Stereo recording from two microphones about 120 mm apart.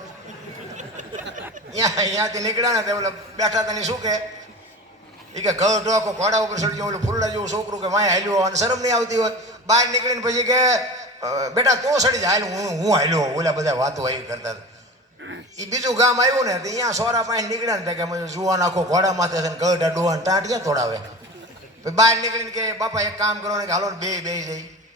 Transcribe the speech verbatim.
અહીંયા અહીંયાથી નીકળ્યા ને તે ઓલા બેઠા તને શું કે એ કે ઘર ઢોકો ઘોડા ઉપર ચડી ઓલું ફૂલડા જેવું છોકરું કે વાંય હાલ્યો અને શરમ નહીં આવતી હોય બહાર નીકળીને પછી કે બેટા તું સડી જાય હાલ હું હું હાલ્યો ઓલા બધા વાતો આવી કરતા એ બીજું ગામ આવ્યું ને તો અહીંયા સોરા પાસે નીકળ્યા ને કે જુવા નાખો ઘોડા માથે છે ને ગઢ ડોવા ટાંટ ક્યાં તોડાવે બહાર નીકળીને કે બાપા એક કામ કરો ને કે હાલો બે બે જઈ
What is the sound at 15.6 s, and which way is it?
A man's voice, 30° right (ahead or behind).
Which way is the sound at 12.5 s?
30° right (ahead or behind).